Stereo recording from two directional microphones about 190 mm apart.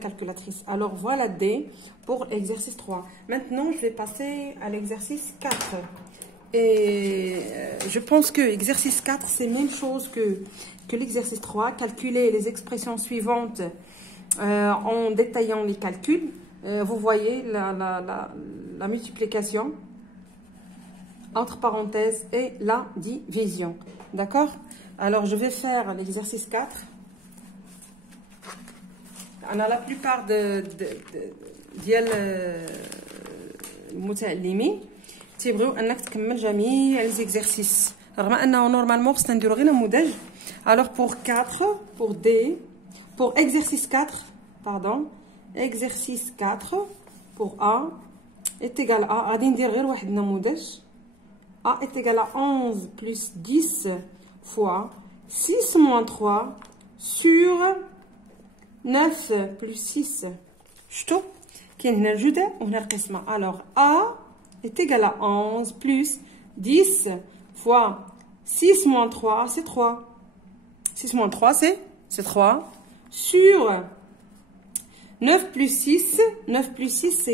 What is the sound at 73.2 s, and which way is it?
A woman's voice, 30° right (ahead or behind).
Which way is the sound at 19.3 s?
25° right (ahead or behind).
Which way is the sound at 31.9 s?
50° right (ahead or behind).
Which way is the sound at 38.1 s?
60° right (ahead or behind).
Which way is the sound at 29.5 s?
40° right (ahead or behind).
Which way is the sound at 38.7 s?
55° right (ahead or behind).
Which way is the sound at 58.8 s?
25° right (ahead or behind).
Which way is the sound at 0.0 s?
30° right (ahead or behind).